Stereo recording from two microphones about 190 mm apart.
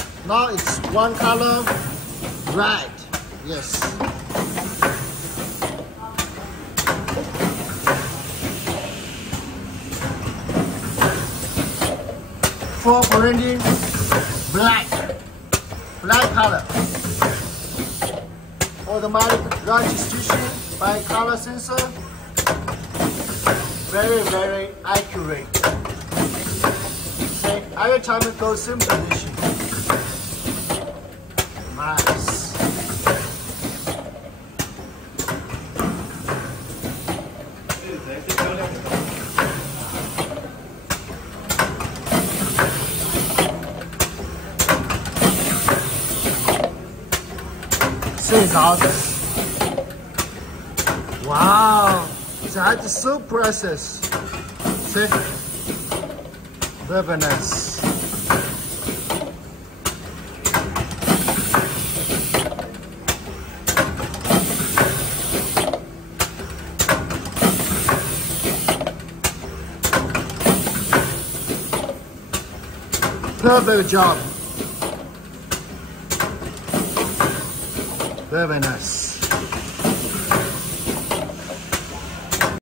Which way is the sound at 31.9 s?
Centre (ahead or behind).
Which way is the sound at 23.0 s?
Centre (ahead or behind).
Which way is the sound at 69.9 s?
5° right (ahead or behind).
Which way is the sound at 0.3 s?
Centre (ahead or behind).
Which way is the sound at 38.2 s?
Centre (ahead or behind).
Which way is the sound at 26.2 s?
Centre (ahead or behind).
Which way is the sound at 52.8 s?
15° left (ahead or behind).